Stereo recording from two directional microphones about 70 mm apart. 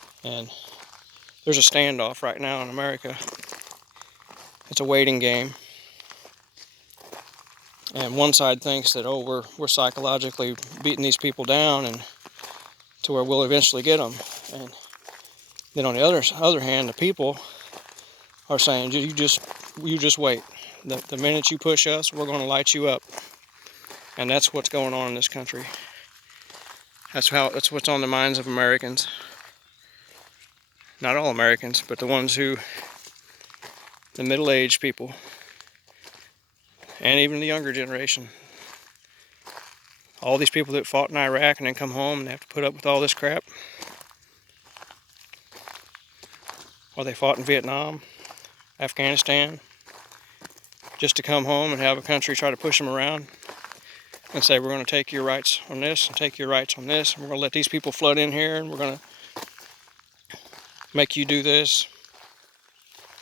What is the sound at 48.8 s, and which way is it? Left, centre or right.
Speech, right.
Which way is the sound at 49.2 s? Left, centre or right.
Right.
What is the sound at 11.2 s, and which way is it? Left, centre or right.
Speech, right.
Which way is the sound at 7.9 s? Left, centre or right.
Right.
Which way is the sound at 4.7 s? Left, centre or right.
Right.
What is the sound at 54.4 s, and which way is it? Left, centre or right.
Speech, right.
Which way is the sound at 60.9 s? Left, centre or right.
Right.